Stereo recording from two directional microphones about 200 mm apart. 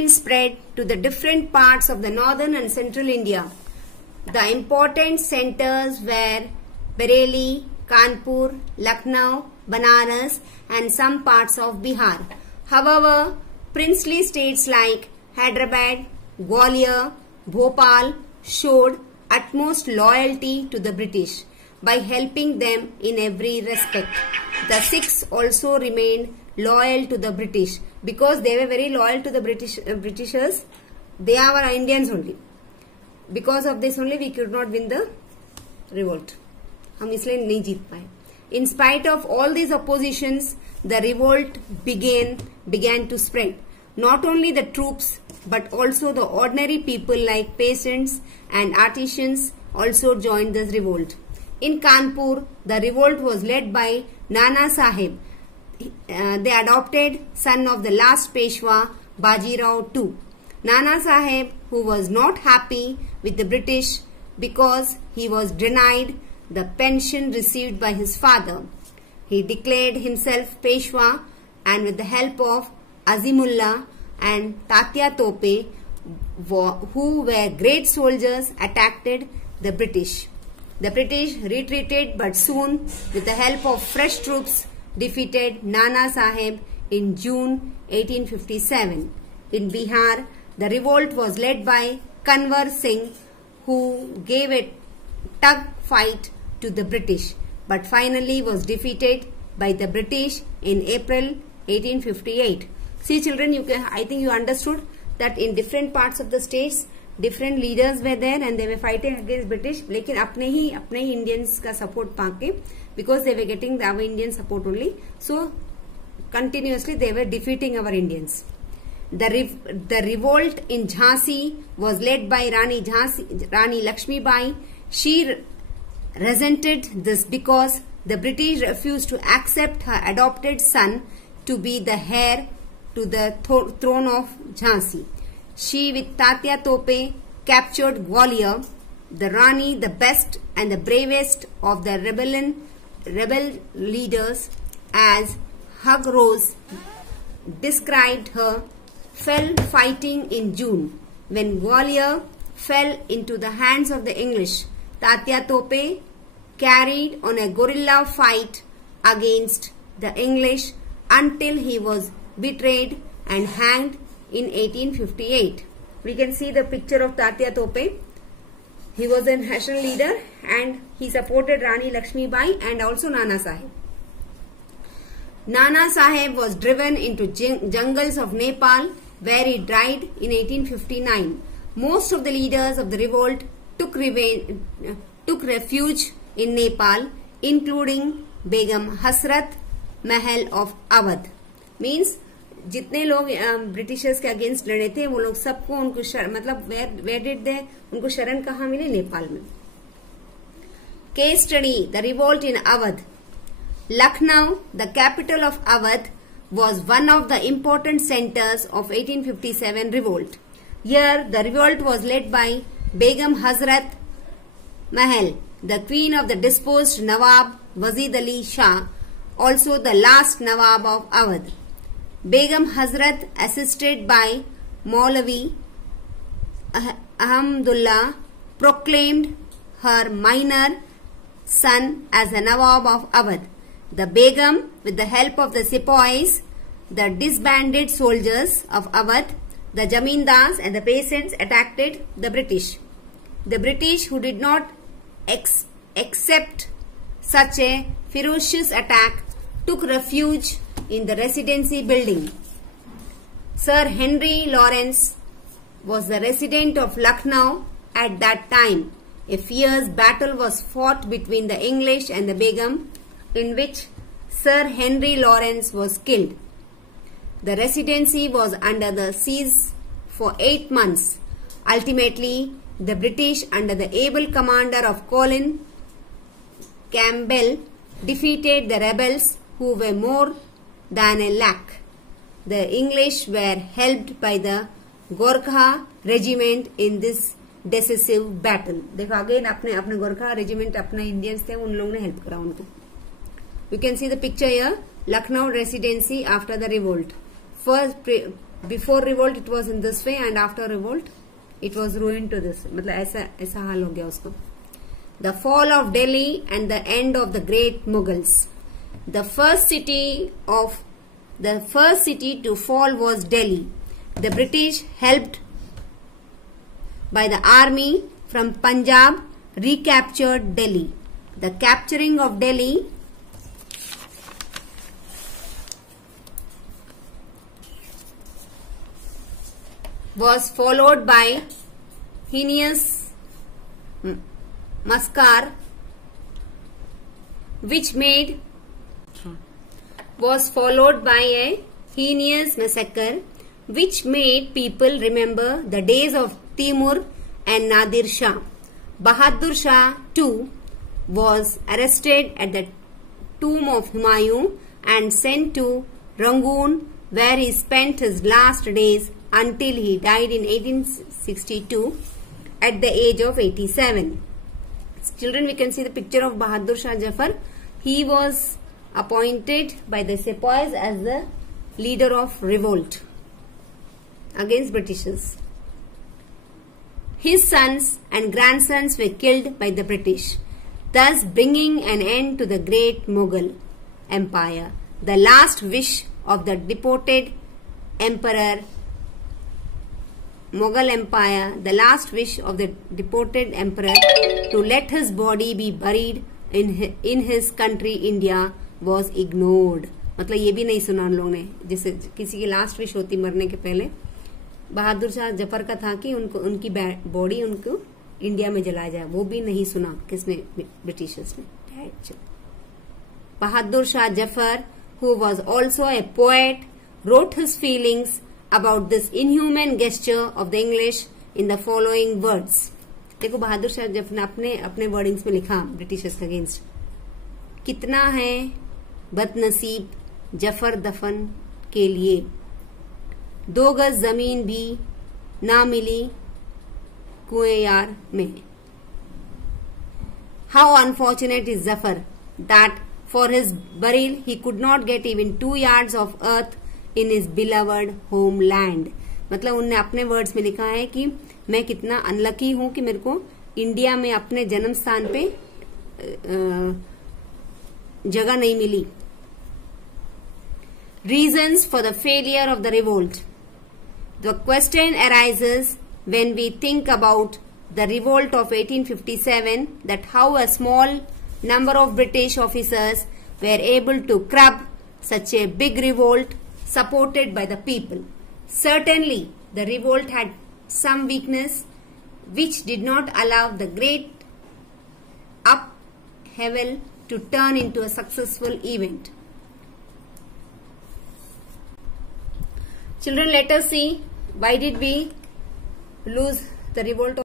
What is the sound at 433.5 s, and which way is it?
A woman's voice, 45° left (ahead or behind).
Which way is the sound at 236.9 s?
50° left (ahead or behind).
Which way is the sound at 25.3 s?
50° left (ahead or behind).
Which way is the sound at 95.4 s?
50° left (ahead or behind).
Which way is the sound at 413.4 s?
45° left (ahead or behind).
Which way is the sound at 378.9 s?
45° left (ahead or behind).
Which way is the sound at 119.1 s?
50° left (ahead or behind).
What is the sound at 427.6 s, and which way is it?
A woman's voice, 45° left (ahead or behind).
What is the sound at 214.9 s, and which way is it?
A woman's voice, 50° left (ahead or behind).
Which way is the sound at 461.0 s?
45° left (ahead or behind).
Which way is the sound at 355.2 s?
45° left (ahead or behind).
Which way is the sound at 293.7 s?
45° left (ahead or behind).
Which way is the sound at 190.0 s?
50° left (ahead or behind).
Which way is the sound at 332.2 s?
50° left (ahead or behind).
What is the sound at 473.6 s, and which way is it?
A woman's voice, 45° left (ahead or behind).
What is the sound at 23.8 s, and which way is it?
Speech, 40° right (ahead or behind).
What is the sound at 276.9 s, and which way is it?
A woman's voice, 50° left (ahead or behind).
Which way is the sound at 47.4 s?
50° left (ahead or behind).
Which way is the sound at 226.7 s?
50° left (ahead or behind).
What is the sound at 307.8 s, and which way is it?
A woman's voice, 45° left (ahead or behind).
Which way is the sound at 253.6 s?
45° left (ahead or behind).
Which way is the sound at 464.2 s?
45° left (ahead or behind).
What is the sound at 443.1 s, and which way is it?
A woman's voice, 45° left (ahead or behind).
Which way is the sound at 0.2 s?
50° left (ahead or behind).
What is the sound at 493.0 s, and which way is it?
A woman's voice, 45° left (ahead or behind).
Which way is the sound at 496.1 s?
45° left (ahead or behind).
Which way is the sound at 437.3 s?
45° left (ahead or behind).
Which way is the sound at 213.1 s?
50° left (ahead or behind).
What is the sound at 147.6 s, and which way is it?
A woman's voice, 50° left (ahead or behind).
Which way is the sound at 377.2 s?
45° left (ahead or behind).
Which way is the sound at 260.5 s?
50° left (ahead or behind).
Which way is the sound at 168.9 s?
50° left (ahead or behind).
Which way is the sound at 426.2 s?
40° left (ahead or behind).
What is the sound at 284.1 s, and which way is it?
A woman's voice, 50° left (ahead or behind).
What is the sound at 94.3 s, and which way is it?
A woman's voice, 50° left (ahead or behind).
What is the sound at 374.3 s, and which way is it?
A woman's voice, 45° left (ahead or behind).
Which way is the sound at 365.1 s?
45° left (ahead or behind).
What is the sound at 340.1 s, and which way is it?
A woman's voice, 45° left (ahead or behind).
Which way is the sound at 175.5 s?
55° left (ahead or behind).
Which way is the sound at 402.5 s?
40° left (ahead or behind).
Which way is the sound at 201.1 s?
50° left (ahead or behind).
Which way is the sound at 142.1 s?
50° left (ahead or behind).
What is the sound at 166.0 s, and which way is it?
A woman's voice, 50° left (ahead or behind).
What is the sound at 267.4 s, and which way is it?
A woman's voice, 50° left (ahead or behind).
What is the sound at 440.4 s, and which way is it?
A woman's voice, 45° left (ahead or behind).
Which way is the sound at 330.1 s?
50° left (ahead or behind).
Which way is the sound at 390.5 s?
45° left (ahead or behind).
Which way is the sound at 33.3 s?
50° left (ahead or behind).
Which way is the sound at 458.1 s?
45° left (ahead or behind).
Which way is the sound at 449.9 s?
45° left (ahead or behind).